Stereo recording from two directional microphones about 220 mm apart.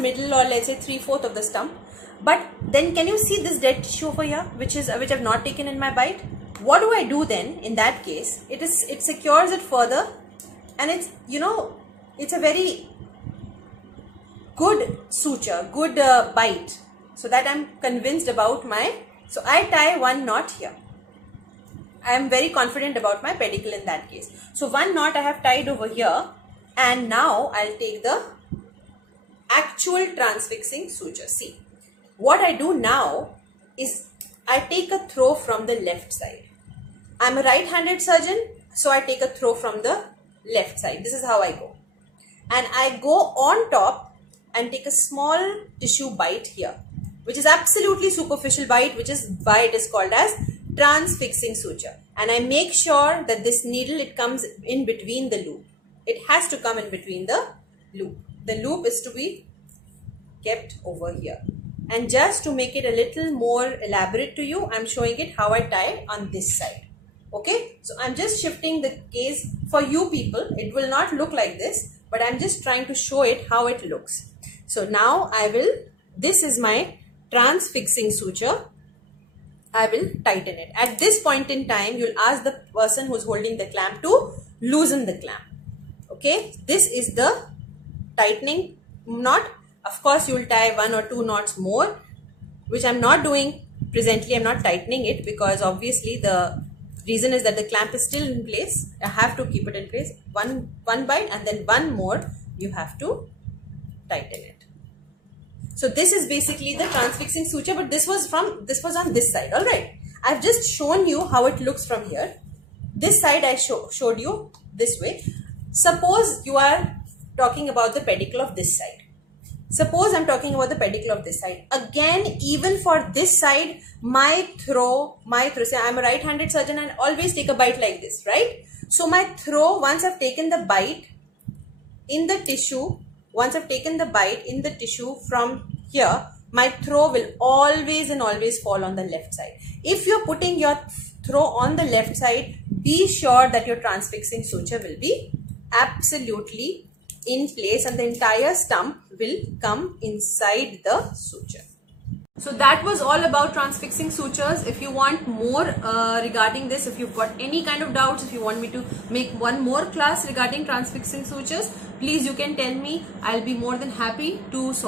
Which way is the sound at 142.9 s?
10° left (ahead or behind).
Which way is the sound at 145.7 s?
15° left (ahead or behind).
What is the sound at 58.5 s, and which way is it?
A woman's voice, 15° left (ahead or behind).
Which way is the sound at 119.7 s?
15° left (ahead or behind).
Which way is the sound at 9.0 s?
10° left (ahead or behind).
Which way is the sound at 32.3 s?
20° left (ahead or behind).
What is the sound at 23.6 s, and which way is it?
A woman's voice, 10° left (ahead or behind).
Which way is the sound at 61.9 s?
20° left (ahead or behind).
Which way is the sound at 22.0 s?
10° left (ahead or behind).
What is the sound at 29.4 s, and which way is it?
A woman's voice, 20° left (ahead or behind).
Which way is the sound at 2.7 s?
5° left (ahead or behind).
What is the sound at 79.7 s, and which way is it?
A woman's voice, 20° left (ahead or behind).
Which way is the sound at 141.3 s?
20° left (ahead or behind).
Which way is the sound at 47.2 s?
15° left (ahead or behind).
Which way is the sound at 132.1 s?
15° left (ahead or behind).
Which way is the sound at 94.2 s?
20° left (ahead or behind).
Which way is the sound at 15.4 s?
10° left (ahead or behind).